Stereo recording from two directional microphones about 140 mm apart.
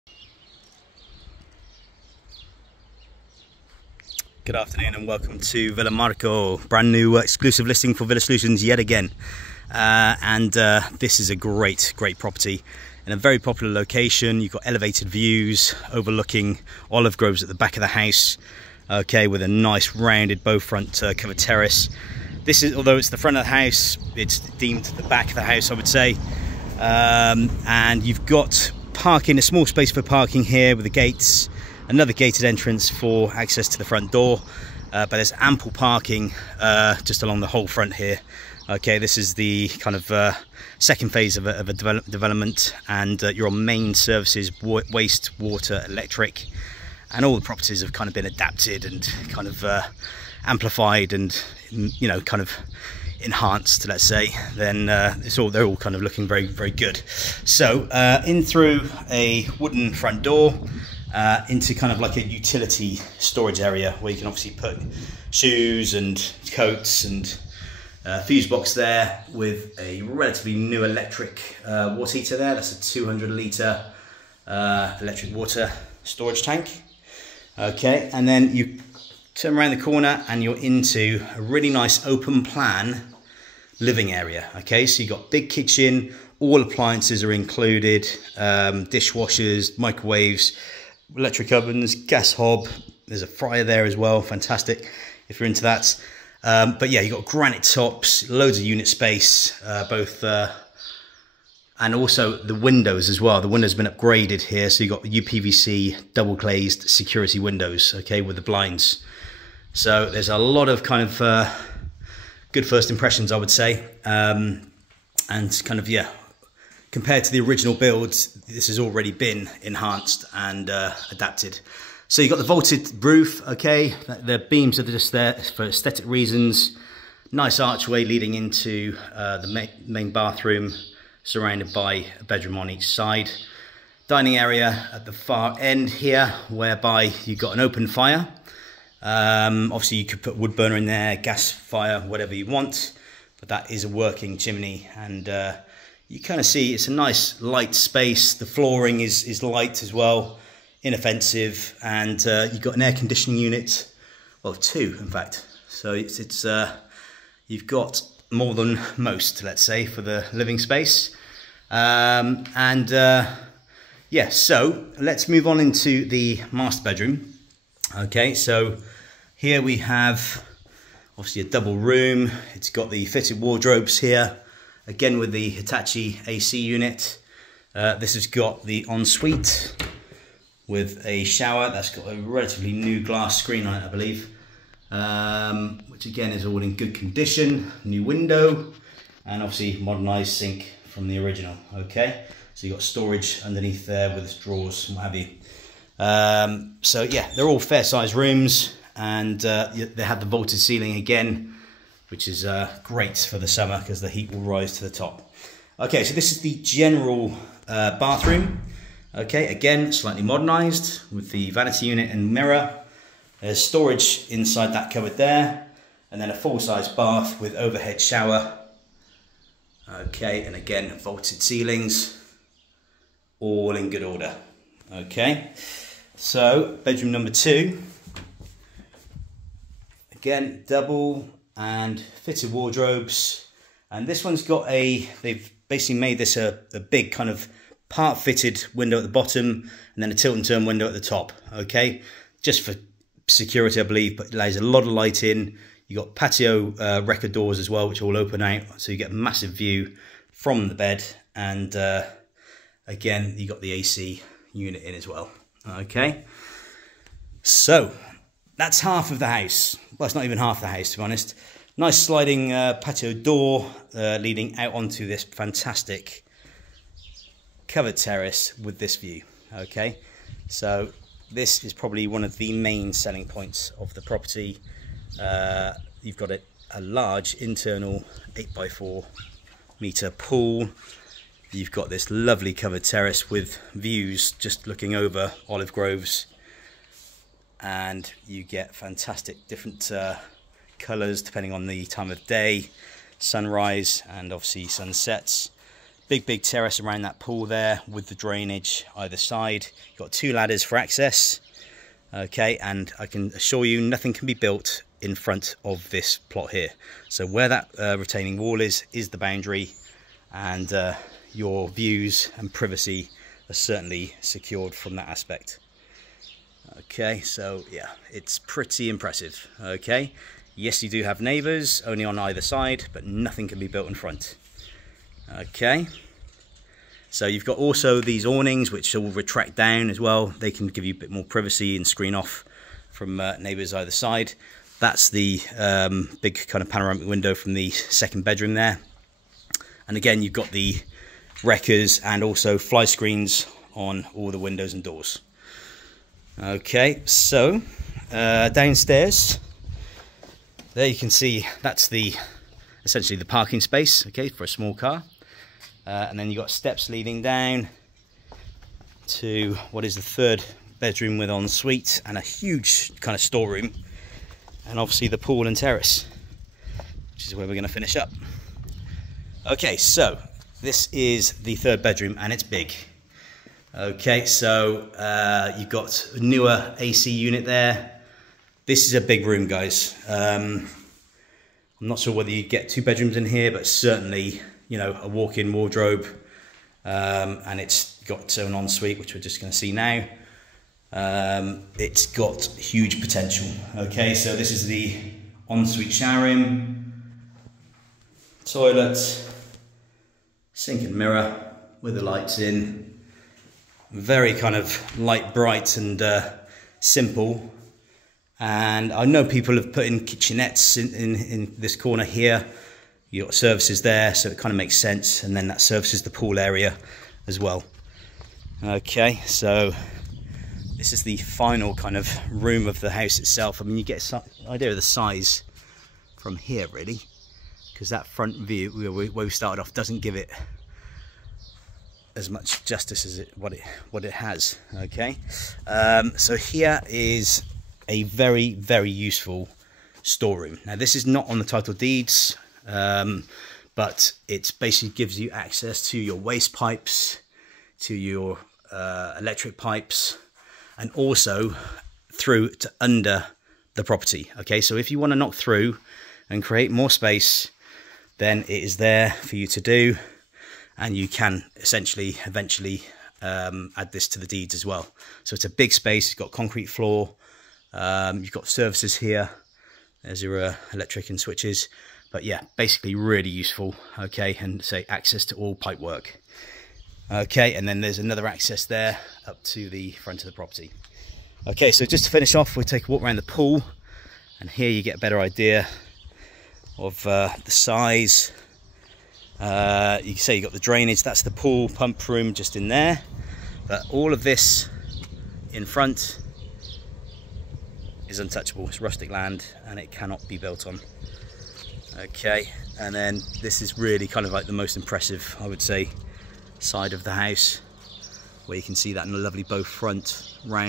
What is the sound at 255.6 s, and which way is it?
Speech, 5° left (ahead or behind).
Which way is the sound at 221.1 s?
Centre (ahead or behind).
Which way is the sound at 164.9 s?
25° left (ahead or behind).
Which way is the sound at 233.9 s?
10° right (ahead or behind).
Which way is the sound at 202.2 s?
15° right (ahead or behind).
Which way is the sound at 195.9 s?
Centre (ahead or behind).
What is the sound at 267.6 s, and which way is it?
Speech, 15° right (ahead or behind).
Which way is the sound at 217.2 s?
10° left (ahead or behind).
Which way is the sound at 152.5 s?
35° left (ahead or behind).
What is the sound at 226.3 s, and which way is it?
Speech, 20° right (ahead or behind).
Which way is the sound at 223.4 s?
5° right (ahead or behind).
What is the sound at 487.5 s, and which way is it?
Speech, 5° left (ahead or behind).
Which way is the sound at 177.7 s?
15° left (ahead or behind).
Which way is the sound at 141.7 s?
Centre (ahead or behind).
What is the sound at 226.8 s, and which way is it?
Speech, 5° right (ahead or behind).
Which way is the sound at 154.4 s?
25° left (ahead or behind).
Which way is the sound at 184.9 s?
25° right (ahead or behind).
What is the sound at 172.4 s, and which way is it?
Speech, 20° left (ahead or behind).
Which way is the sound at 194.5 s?
45° right (ahead or behind).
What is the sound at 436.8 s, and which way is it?
Speech, 20° right (ahead or behind).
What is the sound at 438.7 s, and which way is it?
Speech, centre (ahead or behind).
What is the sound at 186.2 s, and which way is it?
Speech, 30° right (ahead or behind).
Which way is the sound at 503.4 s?
15° left (ahead or behind).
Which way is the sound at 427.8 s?
15° right (ahead or behind).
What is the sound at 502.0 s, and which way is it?
Speech, 5° left (ahead or behind).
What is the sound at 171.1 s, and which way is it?
Speech, 5° right (ahead or behind).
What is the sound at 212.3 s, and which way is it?
Speech, 5° right (ahead or behind).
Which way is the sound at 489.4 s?
Centre (ahead or behind).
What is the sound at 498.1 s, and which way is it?
Speech, centre (ahead or behind).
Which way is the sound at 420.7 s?
10° left (ahead or behind).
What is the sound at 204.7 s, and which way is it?
Speech, 5° left (ahead or behind).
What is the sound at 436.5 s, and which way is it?
Speech, centre (ahead or behind).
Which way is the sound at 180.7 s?
10° right (ahead or behind).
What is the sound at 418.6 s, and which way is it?
Speech, 5° right (ahead or behind).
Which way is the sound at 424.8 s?
15° right (ahead or behind).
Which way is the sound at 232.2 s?
30° right (ahead or behind).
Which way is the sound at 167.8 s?
10° left (ahead or behind).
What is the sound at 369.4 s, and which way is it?
Speech, 5° right (ahead or behind).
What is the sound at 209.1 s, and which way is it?
Speech, 10° left (ahead or behind).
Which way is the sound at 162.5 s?
10° left (ahead or behind).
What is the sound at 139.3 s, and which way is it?
Speech, 10° left (ahead or behind).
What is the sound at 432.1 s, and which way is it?
Speech, centre (ahead or behind).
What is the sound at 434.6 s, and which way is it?
Speech, 25° left (ahead or behind).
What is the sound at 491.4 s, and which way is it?
Speech, centre (ahead or behind).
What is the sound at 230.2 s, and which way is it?
Speech, 20° right (ahead or behind).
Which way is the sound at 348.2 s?
5° left (ahead or behind).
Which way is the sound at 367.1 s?
5° right (ahead or behind).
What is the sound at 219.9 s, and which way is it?
Speech, 15° left (ahead or behind).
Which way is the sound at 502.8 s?
25° left (ahead or behind).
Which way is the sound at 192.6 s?
25° right (ahead or behind).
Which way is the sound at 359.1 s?
15° left (ahead or behind).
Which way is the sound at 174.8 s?
15° left (ahead or behind).